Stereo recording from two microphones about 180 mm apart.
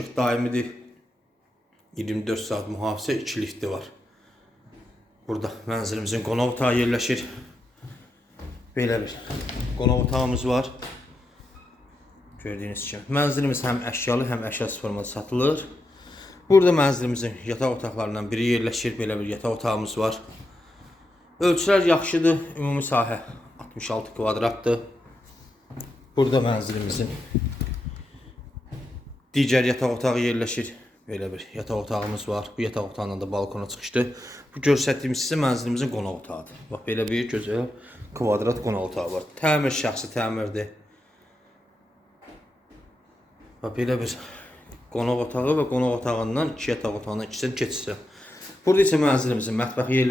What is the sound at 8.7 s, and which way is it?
Speech, 15° left (ahead or behind).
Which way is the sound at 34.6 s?
Centre (ahead or behind).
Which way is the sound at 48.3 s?
15° left (ahead or behind).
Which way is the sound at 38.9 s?
5° left (ahead or behind).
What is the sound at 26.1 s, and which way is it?
Speech, 25° left (ahead or behind).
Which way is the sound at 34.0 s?
20° right (ahead or behind).